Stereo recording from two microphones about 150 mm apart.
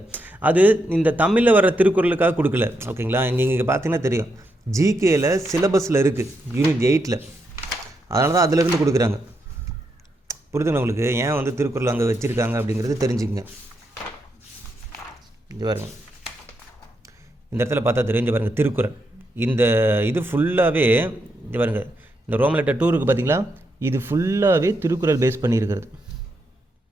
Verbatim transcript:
அது இந்த தமிழில் வர திருக்குறளுக்காக கொடுக்கல, ஓகேங்களா. நீங்கள் இங்கே பார்த்தீங்கன்னா தெரியும், ஜிகேயில் சிலபஸில் இருக்குது யூனிட் எயிட்டில், அதனால தான் அதிலேருந்து கொடுக்குறாங்க. புரிதுங்க உங்களுக்கு, ஏன் வந்து திருக்குறள் அங்கே வச்சுருக்காங்க அப்படிங்கிறது தெரிஞ்சுக்கங்க. இங்கே பாருங்கள், இந்த இடத்துல பார்த்தா தெரிஞ்சு பாருங்கள் திருக்குறள். இந்த இது ஃபுல்லாகவே இங்கே பாருங்கள், இந்த ரோமன் லெட்டர் டூ இருக்குது பார்த்தீங்களா, இது ஃபுல்லாகவே திருக்குறள் பேஸ் பண்ணியிருக்கிறது.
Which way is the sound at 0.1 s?
10° right (ahead or behind).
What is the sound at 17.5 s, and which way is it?
Speech, 15° right (ahead or behind).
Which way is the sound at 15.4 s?
25° right (ahead or behind).